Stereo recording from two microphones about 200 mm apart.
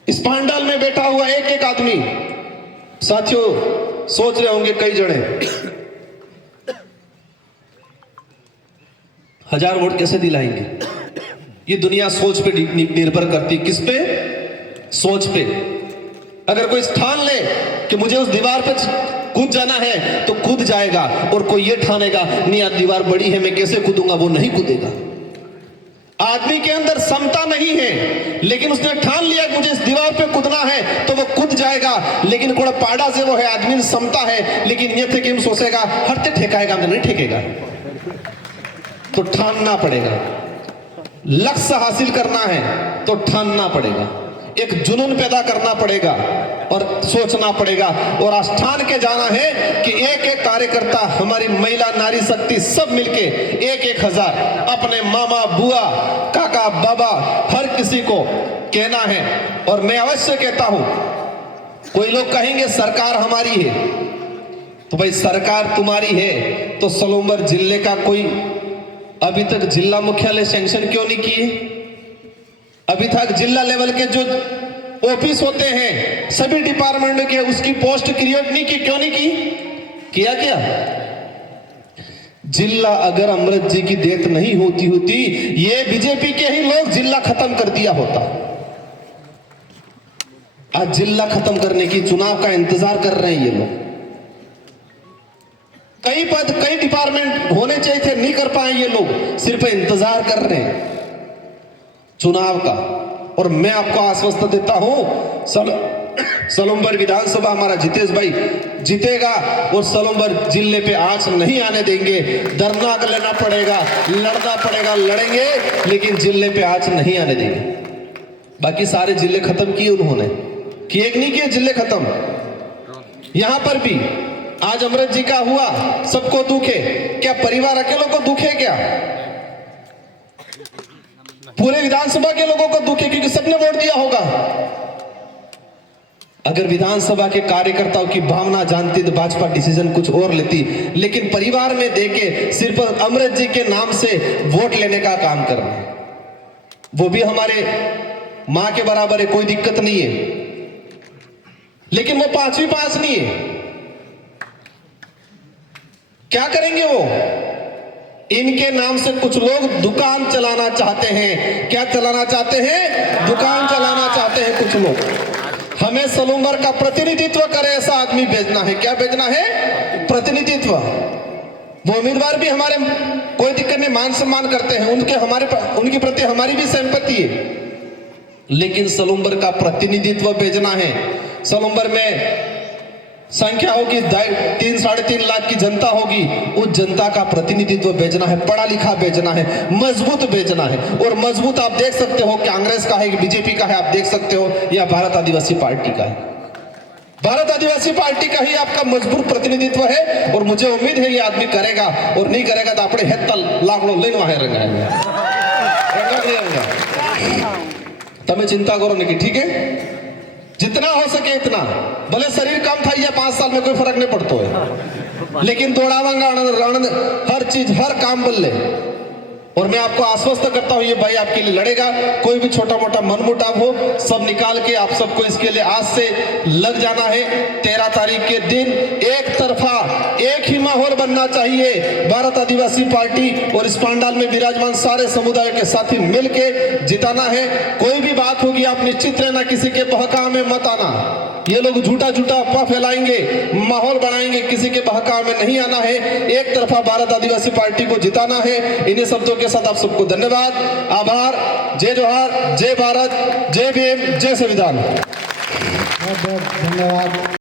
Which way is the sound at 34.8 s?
45° right (ahead or behind).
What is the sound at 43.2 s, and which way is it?
A man's voice, 45° right (ahead or behind).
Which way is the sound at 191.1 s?
45° right (ahead or behind).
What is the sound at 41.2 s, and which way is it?
A man's voice, 45° right (ahead or behind).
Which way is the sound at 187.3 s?
45° right (ahead or behind).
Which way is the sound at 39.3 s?
45° right (ahead or behind).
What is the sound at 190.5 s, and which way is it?
A man's voice, 20° left (ahead or behind).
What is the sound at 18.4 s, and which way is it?
A man's voice, 45° right (ahead or behind).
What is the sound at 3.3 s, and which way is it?
A man's voice, 20° left (ahead or behind).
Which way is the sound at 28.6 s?
45° right (ahead or behind).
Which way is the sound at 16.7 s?
45° right (ahead or behind).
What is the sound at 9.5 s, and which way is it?
A man's voice, 45° right (ahead or behind).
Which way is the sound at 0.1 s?
20° left (ahead or behind).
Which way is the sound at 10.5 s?
35° right (ahead or behind).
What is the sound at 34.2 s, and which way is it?
A woman's voice, 25° left (ahead or behind).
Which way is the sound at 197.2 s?
50° right (ahead or behind).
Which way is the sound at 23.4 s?
45° right (ahead or behind).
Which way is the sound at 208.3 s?
50° right (ahead or behind).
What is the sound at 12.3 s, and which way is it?
A man's voice, 45° right (ahead or behind).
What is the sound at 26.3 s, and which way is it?
A man's voice, 45° right (ahead or behind).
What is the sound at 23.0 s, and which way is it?
A man's voice, 45° right (ahead or behind).